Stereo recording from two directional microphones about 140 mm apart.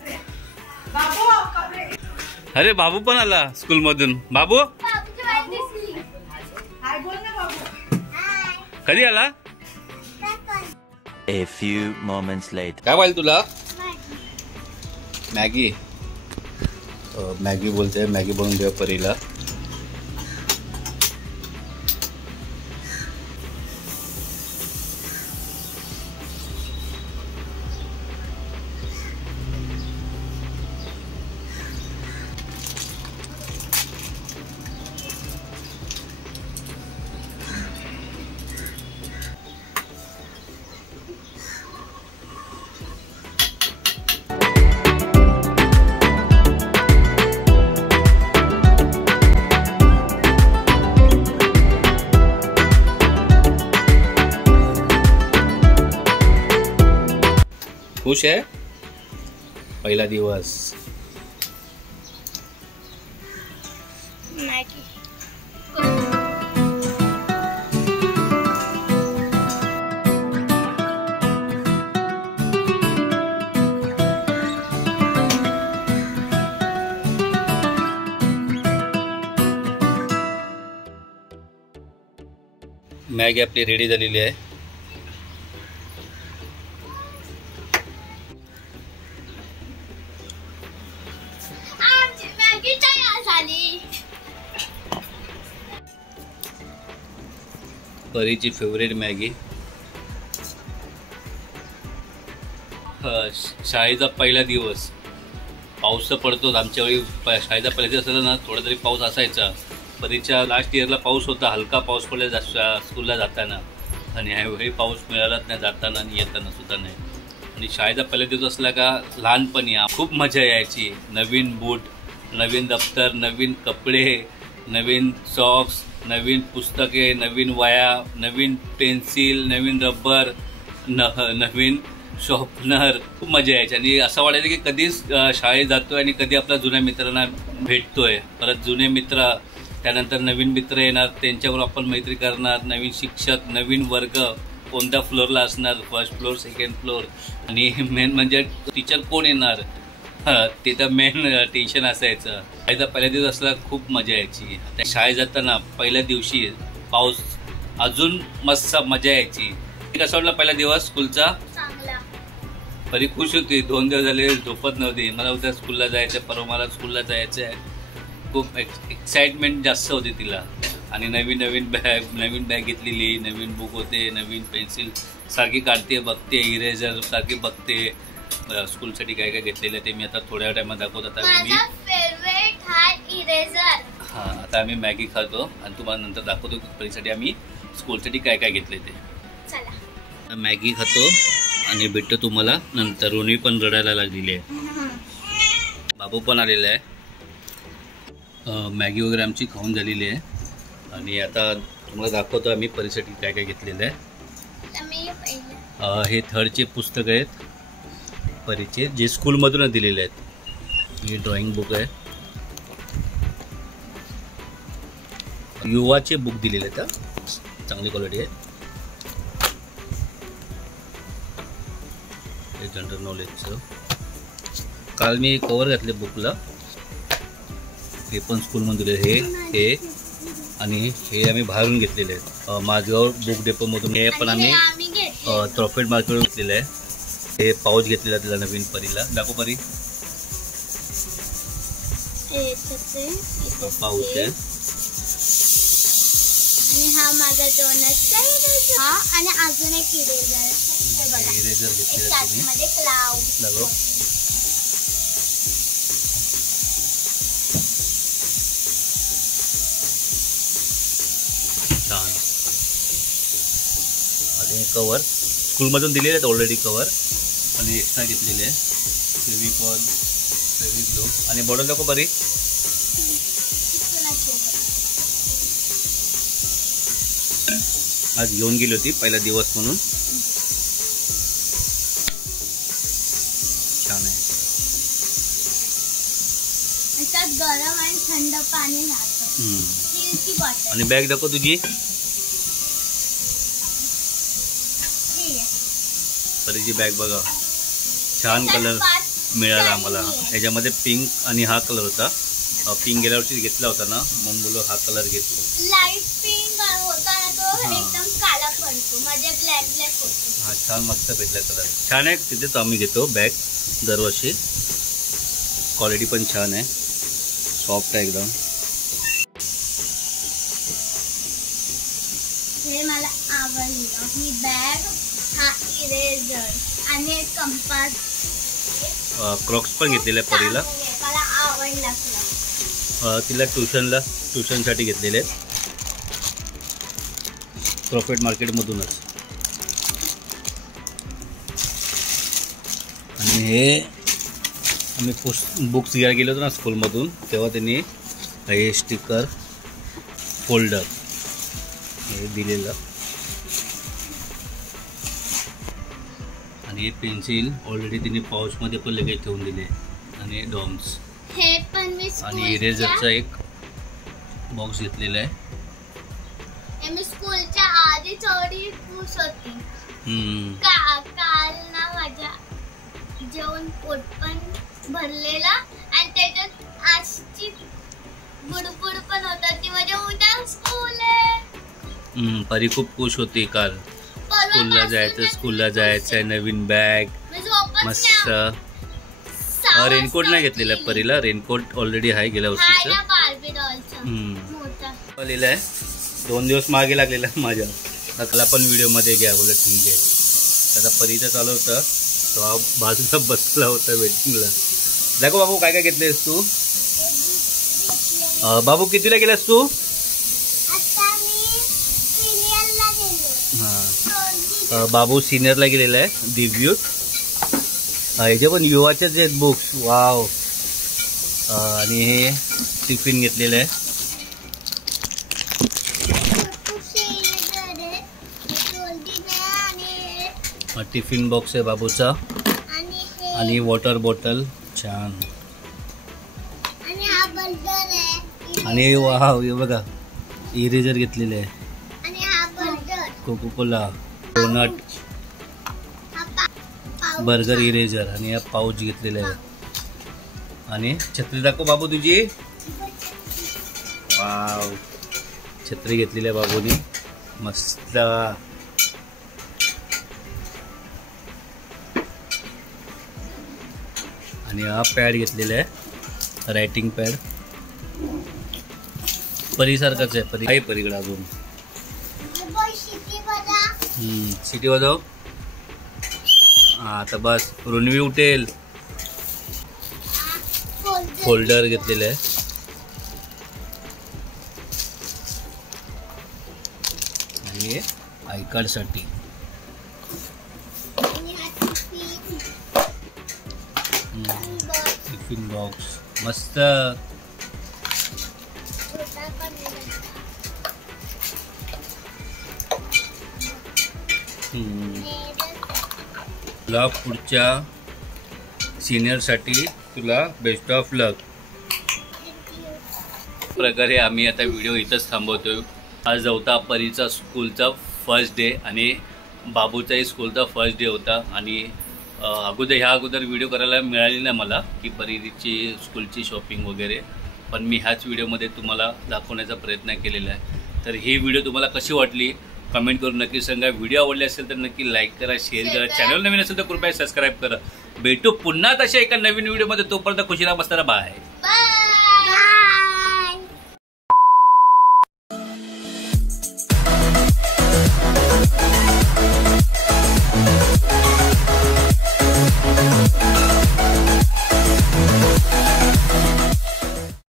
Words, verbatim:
अरे बाबू पण आला स्कूल मधून. बाबू कधी आला? A few moments later. काय पाहिजे तुला? मॅगी. मॅगी बोलते. मॅगी बनवून दे परीला. खुश आहे? पहिला दिवस. मॅगी. मॅगी आपली रेडी झालेली आहे. परीची फेवरेट मॅगी. शाळेचा पहिला दिवस. पाऊस तर पडतोच. आमच्या वेळी शाळेचा पहिला दिवस असला ना थोडा तरी पाऊस असायचा. परीच्या लास्ट इयरला पाऊस होता. हलका पाऊस पडला स्कूलला जाताना. आणि ह्यावेळी पाऊस मिळालाच नाही जाताना आणि येताना सुद्धा नाही. आणि शाळेचा पहिला दिवस असला का लहानपणी खूप मजा यायची. नवीन बूट, नवीन दप्तर, नवीन कपडे, नवीन सॉक्स, नवीन पुस्तके, नवीन वह्या, नवीन पेन्सिल, नवीन रबर, न नवीन शॉर्पनर. खूप मजा यायची. आणि असं वाटायचं की कधीच शाळेत जातोय आणि कधी आपल्या जुन्या मित्रांना भेटतोय. परत जुने मित्र, त्यानंतर नवीन मित्र येणार, त्यांच्यावर आपण मैत्री करणार. नवीन शिक्षक, नवीन वर्ग, कोणत्या फ्लोअरला असणार, फर्स्ट फ्लोअर, सेकंड फ्लोअर. आणि मेन म्हणजे टीचर कोण येणार, ते तर मेन टेन्शन असायचं. शाळेचा पहिल्या दिवस असला खूप मजा यायची. शाळेत जाताना पहिल्या दिवशी पाऊस अजून मस्त मजा यायची. कसा वाटला पहिला दिवस स्कूलचा? परी खुश होती. दोन दिवस झाले झोपत नव्हती. मला उद्या स्कूलला जायचं, परवा मला स्कूलला जायचं आहे. खूप एक्साइटमेंट जास्त होती तिला. आणि नवीन नवीन बॅग नवीन बॅग घेतलेली, नवीन बुक होते, नवीन पेन्सिल सारखी काढते बघते, इरेझर सारखी बघते. स्कूलसाठी काय काय घेतलेलं ते मी आता थोड्या टायमात दाखवत. आता मी हा आता आम्ही मॅगी खातो आणि तुम्हाला नंतर दाखवतो परीसाठी आम्ही स्कूलसाठी काय काय घेतले ते. चला मॅगी खातो आणि भेटतो तुम्हाला नंतर. रोनी पण रडायला लागलेली आहे. बाबू पण आलेला आहे. मॅगी वगैरे आमची खाऊन झालेली आहे आणि आता तुम्हाला दाखवतो आम्ही परीसाठी काय काय घेतलेलं आहे. हे थर्डचे पुस्तक आहेत परीचे, जे स्कूलमधूनच दिलेले आहेत. हे ड्रॉइंग बुक आहे. युवाचे बुक दिलेले आहेत, चांगली क्वालिटी आहे. हे जनरल नॉलेजचं. काल मी कवर घातले बुकला. हे पण स्कूलमधून दिले. हे हे आणि हे आम्ही बाहेरून घेतलेले आहेत. माझगाव बुक डेपोमधून. हे पण आम्ही प्रॉफिट मार्केटवरून घेतलेलं आहे. हे पाऊच घेतलेला तिला नवीन परीला. दाखव परी. पाऊच आहे. आणि हा माझा डोनटचा इरेजर. हा आणि अजून एक इरेजर. हे बघा इरेजर घेतलेला तुम्ही. मध्ये क्लाउड. लगो. छान. आणि कवर स्कूलमधून दिलेले आहेत ऑलरेडी कवर. आणि एक्स्ट्रा घेतलेले आहे. फेविकॉल, फेविग्लो आणि बॉटल दाखव परी. आज घेऊन गेली होती पहिला दिवस म्हणून. त्यात गरम आणि थंड पाणी राहतं. आणि बॅग दाखव तुझी. परीची बॅग बघा, छान कलर मिळाला आम्हाला. ह्याच्यामध्ये पिंक आणि हा कलर होता. पिंक गेल्या वर्षी घेतला होता ना, मग बोलो हा कलर घेतला. लाईट पिंक होता ना तो, एकदम काळा पडतो, म्हणजे ब्लॅक ब्लॅक होतो. हा छान मस्त भेटला कलर, छान आहे. तिथेच आम्ही घेतो बॅग दरवर्षी. क्वालिटी पण छान आहे, सॉफ्ट आहे एकदम. हे मला आवडलं ही बॅग. हा इरेजर आणि एक कंपास. क्रॉक्स पण घेतलेले परीला, मला आवडला. तिला ट्युशनला ट्युशनसाठी घेतलेले आहेत प्रॉफिट मार्केटमधूनच. आणि हे आम्ही बुक्स घ्यायला गेलो होतो ना स्कूलमधून, तेव्हा त्यांनी हे स्टिकर फोल्डर हे दिलेलं. आणि हे पेन्सिल ऑलरेडी तिने पाऊचमध्ये पण लगेच ठेवून दिले. आणि डॉम्स हे पण मी. आणि इरेझरचा एक बॉक्स घेतलेला आहे. हे मी स्कूलच्या आधी चोरी पुस होती. हम्म का काल ना माझ्या जेवण पोट पण भरलेला आणि त्याच्यात आजची बुडबुड पण होता. ती माझ्या उद्या स्कूल आहे. हम्म परी खूप खुश होती काल. स्कूलला जायचं स्कूलला जायचं नवीन बॅग मस्त. रेनकोट नाही घेतलेला परीला, रेनकोट ऑलरेडी आहे गेल्या वर्षीचं. आलेला आहे, दोन दिवस मागे लागलेला माझ्या. त्याला पण व्हिडिओ मध्ये घ्या बोला, ठीक आहे. आता परीचं चालू होतं, तो बाजूला बसला होता वेटिंगला. दाखव बाबू काय काय घेतलेस तू. बाबू कितीला गेलास तू. हा बाबू सिनियरला गेलेला आहे दिव्यूत. ह्याचे पण युवाचेच आहेत बुक्स. वाव. आणि हे टिफिन घेतलेलं आहे. टिफिन बॉक्स आहे बाबूचा. आणि वॉटर बॉटल छान. आणि वाव हे बघा इरेजर घेतलेले आहे. Cocoa Cola doughnut burger eraser आणि या पाऊच घेतलेले आहे. आणि छत्री दाखव बाबू तुझी. वाव छत्री घेतलेली आहे बाबूनी मस्त. आणि हा पॅड घेतलेला आहे रायटिंग पॅड. परीसारखाच आहे, परी आहे परीकडे अजून. हम्म सिटी वाजव. हा आता बस ऋण्वी उठेल. फोल्डर घेतलेलं आहे. आणि आय कार्ड साठी. टिफिन बॉक्स मस्त. तुला पुढच्या सिनियर साठी तुला बेस्ट ऑफ लक. प्रकारे आम्ही आता व्हिडिओ इथंच थांबवतोय. आज होता परीचा स्कूलचा फर्स्ट डे आणि बाबूचाही स्कूलचा फर्स्ट डे होता. आणि अगोदर ह्या अगोदर व्हिडिओ करायला मिळाली नाही मला की परीची स्कूलची शॉपिंग वगैरे, पण मी ह्याच व्हिडिओमध्ये तुम्हाला दाखवण्याचा प्रयत्न केलेला आहे. तर ही व्हिडिओ तुम्हाला कशी वाटली कमेंट करून नक्की सांगा. व्हिडिओ आवडले असेल तर नक्की लाईक करा, शेअर करा. चॅनल नवीन असेल तर कृपया सबस्क्राईब करा. भेटू पुन्हा तशा एका नवीन व्हिडिओमध्ये. तोपर्यंत खुशीला मस्त राहा. बाय.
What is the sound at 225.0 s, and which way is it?
Cricket, 5° right (ahead or behind).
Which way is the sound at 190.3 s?
5° right (ahead or behind).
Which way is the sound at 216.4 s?
25° right (ahead or behind).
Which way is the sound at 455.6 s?
10° right (ahead or behind).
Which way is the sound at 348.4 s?
15° right (ahead or behind).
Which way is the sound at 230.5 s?
30° right (ahead or behind).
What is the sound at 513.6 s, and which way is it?
A man's voice, 5° left (ahead or behind).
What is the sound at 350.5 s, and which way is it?
Speech, 10° right (ahead or behind).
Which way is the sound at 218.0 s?
25° right (ahead or behind).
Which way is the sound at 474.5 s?
15° right (ahead or behind).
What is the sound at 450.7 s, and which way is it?
Speech, 15° right (ahead or behind).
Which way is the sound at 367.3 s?
5° right (ahead or behind).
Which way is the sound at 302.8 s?
15° right (ahead or behind).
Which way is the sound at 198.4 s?
5° right (ahead or behind).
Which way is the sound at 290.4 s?
10° right (ahead or behind).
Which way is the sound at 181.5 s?
15° left (ahead or behind).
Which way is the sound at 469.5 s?
5° right (ahead or behind).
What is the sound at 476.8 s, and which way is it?
Speech, 20° right (ahead or behind).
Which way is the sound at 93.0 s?
50° right (ahead or behind).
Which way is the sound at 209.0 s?
25° right (ahead or behind).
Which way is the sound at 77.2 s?
Centre (ahead or behind).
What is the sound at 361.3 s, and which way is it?
Child singing, 35° right (ahead or behind).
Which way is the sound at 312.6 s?
10° left (ahead or behind).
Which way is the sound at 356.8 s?
10° right (ahead or behind).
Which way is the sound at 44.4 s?
Centre (ahead or behind).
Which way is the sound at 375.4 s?
10° right (ahead or behind).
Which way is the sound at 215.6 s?
20° right (ahead or behind).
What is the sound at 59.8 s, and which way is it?
Speech, 15° right (ahead or behind).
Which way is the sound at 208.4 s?
20° right (ahead or behind).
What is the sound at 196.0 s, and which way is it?
A man's voice, 20° right (ahead or behind).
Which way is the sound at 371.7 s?
10° right (ahead or behind).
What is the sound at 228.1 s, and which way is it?
Cricket, 15° right (ahead or behind).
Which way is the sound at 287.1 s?
15° left (ahead or behind).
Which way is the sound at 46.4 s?
Centre (ahead or behind).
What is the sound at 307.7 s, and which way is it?
Speech, 5° right (ahead or behind).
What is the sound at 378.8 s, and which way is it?
A child's voice, 5° right (ahead or behind).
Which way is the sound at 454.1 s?
15° right (ahead or behind).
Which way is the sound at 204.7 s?
Centre (ahead or behind).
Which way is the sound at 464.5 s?
20° right (ahead or behind).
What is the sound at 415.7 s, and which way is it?
Speech, 20° right (ahead or behind).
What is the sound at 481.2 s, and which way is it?
Cutlery, 15° right (ahead or behind).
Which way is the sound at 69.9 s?
Centre (ahead or behind).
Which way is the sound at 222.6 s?
15° right (ahead or behind).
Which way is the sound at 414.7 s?
5° right (ahead or behind).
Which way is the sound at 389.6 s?
10° right (ahead or behind).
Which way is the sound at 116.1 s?
5° right (ahead or behind).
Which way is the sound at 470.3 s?
15° right (ahead or behind).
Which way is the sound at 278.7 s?
20° right (ahead or behind).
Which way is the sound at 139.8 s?
10° right (ahead or behind).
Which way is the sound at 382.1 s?
Centre (ahead or behind).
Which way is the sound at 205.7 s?
5° right (ahead or behind).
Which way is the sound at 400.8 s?
5° right (ahead or behind).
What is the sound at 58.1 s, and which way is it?
Speech, 10° right (ahead or behind).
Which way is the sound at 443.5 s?
15° right (ahead or behind).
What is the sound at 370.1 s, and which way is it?
A child's voice, 10° right (ahead or behind).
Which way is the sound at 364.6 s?
5° left (ahead or behind).